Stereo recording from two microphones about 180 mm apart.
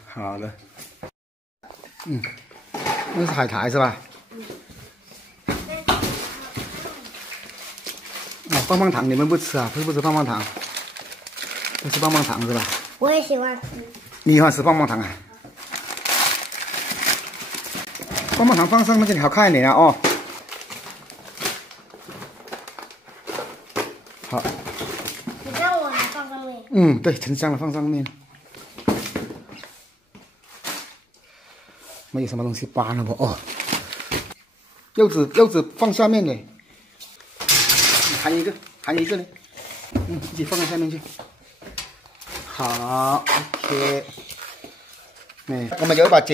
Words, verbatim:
好的。嗯，那是海苔是吧？嗯。哦，棒棒糖你们不吃啊？不是不吃棒棒糖？不吃棒棒糖是吧？我也喜欢吃。你喜欢吃棒棒糖啊？棒棒糖放上面这里好看一点啊！哦。好。你让我来放上面。嗯，对，沉香的放上面。没有什么东西搬了不？哦，柚子柚子放下面嘞，含一个含一个嘞，嗯，一起放在下面去。好 ，OK， 哎，我们有一把剪。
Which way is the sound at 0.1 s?
10° left (ahead or behind).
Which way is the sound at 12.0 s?
5° left (ahead or behind).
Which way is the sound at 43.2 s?
50° right (ahead or behind).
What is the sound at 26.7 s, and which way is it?
Speech, 5° left (ahead or behind).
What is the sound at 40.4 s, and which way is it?
Speech, 5° left (ahead or behind).